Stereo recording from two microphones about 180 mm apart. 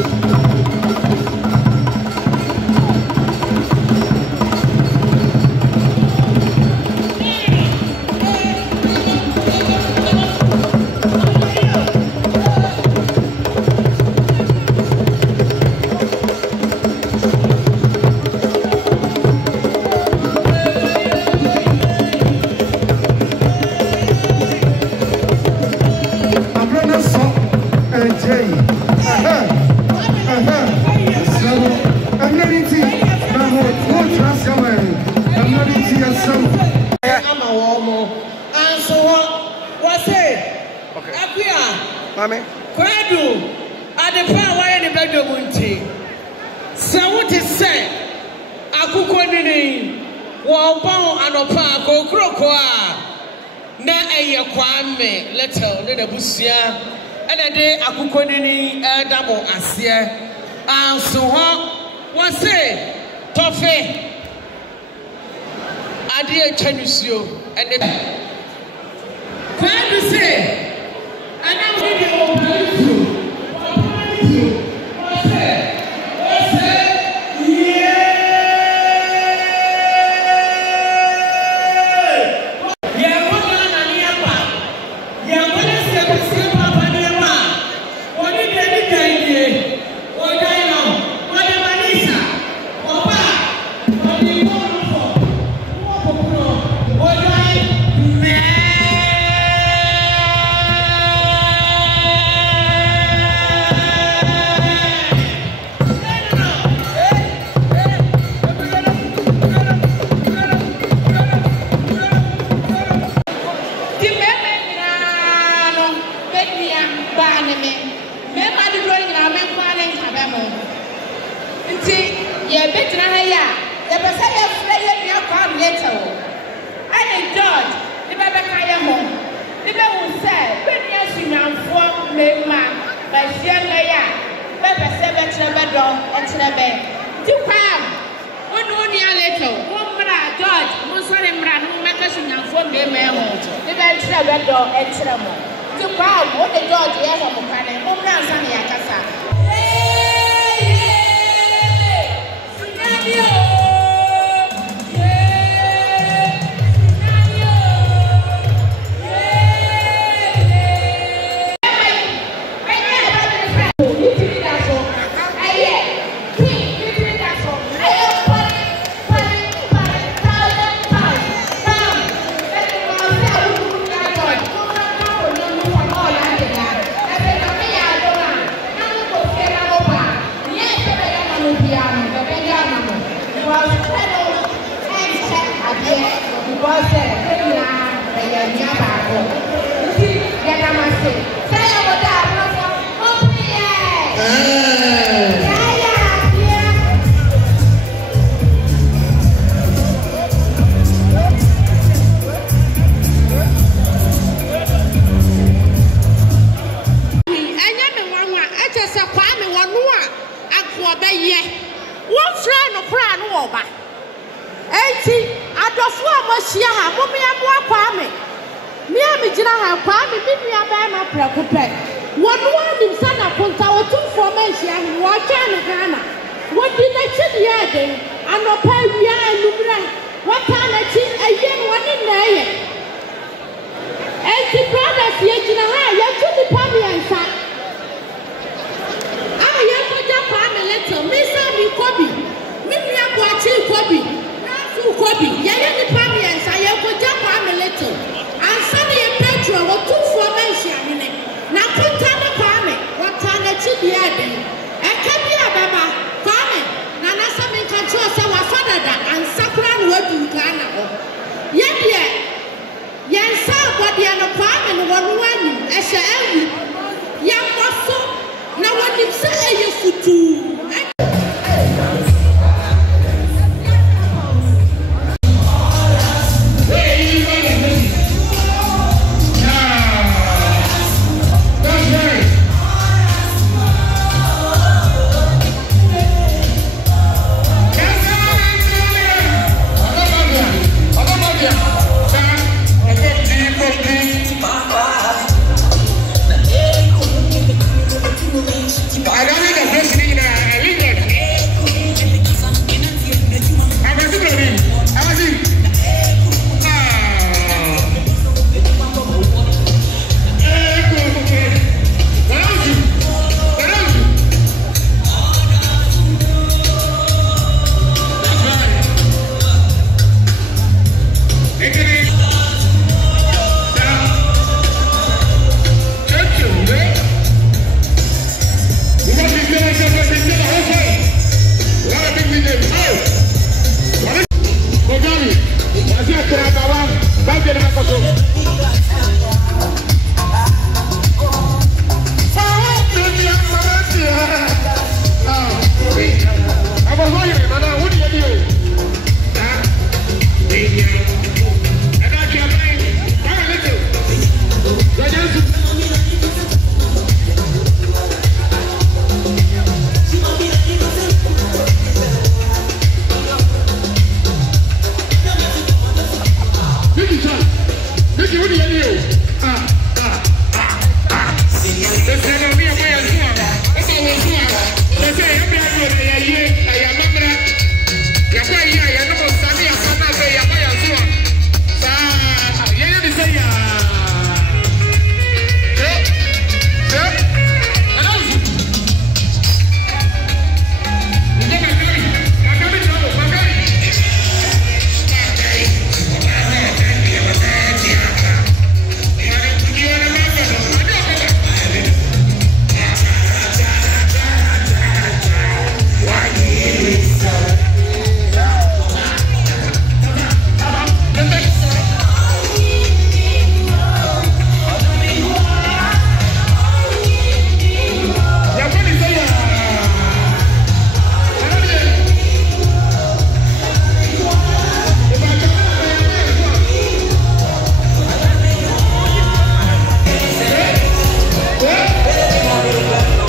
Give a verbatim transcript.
Mami. Kwadu, adepa wa ye ne beddo munti. Se wote se akukọ nini wo bon anopa kokroko a na eye kwame little ne busia ene de akukọ nini e dabo ase anso ho wo se tofe ade e twanusuo ene Kwadu se and I'm going to open you. What's that? What's that? Yeah! Yeah, what on a nearby? Yeah, what is the same papa nearby? What did they do? What I know? What am I, Lisa? Papa? What do you want for? What do I man? Yeah, better than I am. The Basaya Flay now come later. And a judge, the Babakaya home. The Bible said, when you see now form made man by Sianga, Baba Sabbath Trabadon and Trabe. To come one one year later, one brother, George, Muslim and Ran, who make us now form the memo. The Bell Trabadon and Tramo. To come, what the George, yes, I'm a kind of home down Sunny Akasa. Enti brothers ye gina ha ye tu ni pamiensa. Ama ye koja pa me letter. Me sa mi kobi. Me nua boachi kobi. Nasu kobi. Ye ye ni pamiensa ye koja pa me letter. Ansa ni ye Petro wo tu fo menhia hene. Na konta na pa me. Wata na chi bia den. E ka bia baba. Pa me. Na na sa me kan cho se wa fada da ansa kura no wadu Ghana ho. Ye bia yen sa body and a palm and one one as a young muscle. Now what you say you for two.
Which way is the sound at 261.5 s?
45° right (ahead or behind).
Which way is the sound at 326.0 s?
65° right (ahead or behind).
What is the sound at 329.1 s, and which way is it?
Music, 45° right (ahead or behind).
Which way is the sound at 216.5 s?
Centre (ahead or behind).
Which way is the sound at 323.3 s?
50° right (ahead or behind).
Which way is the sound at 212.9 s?
15° left (ahead or behind).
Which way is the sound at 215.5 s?
Centre (ahead or behind).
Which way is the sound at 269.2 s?
45° right (ahead or behind).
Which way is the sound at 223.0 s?
25° right (ahead or behind).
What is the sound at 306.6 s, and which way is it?
Music, 60° left (ahead or behind).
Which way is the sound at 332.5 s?
65° right (ahead or behind).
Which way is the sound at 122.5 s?
35° left (ahead or behind).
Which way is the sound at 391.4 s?
70° left (ahead or behind).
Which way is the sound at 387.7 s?
30° left (ahead or behind).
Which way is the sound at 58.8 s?
30° left (ahead or behind).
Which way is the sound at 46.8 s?
65° left (ahead or behind).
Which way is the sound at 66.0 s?
50° left (ahead or behind).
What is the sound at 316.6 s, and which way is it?
Music, 55° left (ahead or behind).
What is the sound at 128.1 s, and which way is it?
A woman's voice, 45° left (ahead or behind).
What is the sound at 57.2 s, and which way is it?
A man's voice, 35° left (ahead or behind).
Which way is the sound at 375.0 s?
45° left (ahead or behind).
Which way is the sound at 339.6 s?
20° left (ahead or behind).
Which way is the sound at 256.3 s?
40° right (ahead or behind).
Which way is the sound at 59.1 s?
50° left (ahead or behind).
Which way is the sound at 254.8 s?
40° right (ahead or behind).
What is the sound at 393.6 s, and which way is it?
Music, 50° left (ahead or behind).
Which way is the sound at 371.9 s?
60° left (ahead or behind).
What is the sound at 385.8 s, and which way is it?
Music, 5° right (ahead or behind).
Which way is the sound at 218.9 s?
Centre (ahead or behind).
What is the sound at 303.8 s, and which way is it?
Music, 60° left (ahead or behind).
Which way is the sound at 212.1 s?
35° left (ahead or behind).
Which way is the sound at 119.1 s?
45° left (ahead or behind).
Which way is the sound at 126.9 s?
40° left (ahead or behind).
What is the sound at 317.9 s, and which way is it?
Music, 35° left (ahead or behind).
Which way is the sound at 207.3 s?
55° left (ahead or behind).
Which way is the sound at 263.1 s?
45° right (ahead or behind).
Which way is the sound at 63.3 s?
50° left (ahead or behind).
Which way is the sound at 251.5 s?
50° right (ahead or behind).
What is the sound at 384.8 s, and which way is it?
Music, 25° left (ahead or behind).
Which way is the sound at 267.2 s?
45° right (ahead or behind).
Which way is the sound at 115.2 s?
50° left (ahead or behind).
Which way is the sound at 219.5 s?
Centre (ahead or behind).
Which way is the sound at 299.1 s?
55° left (ahead or behind).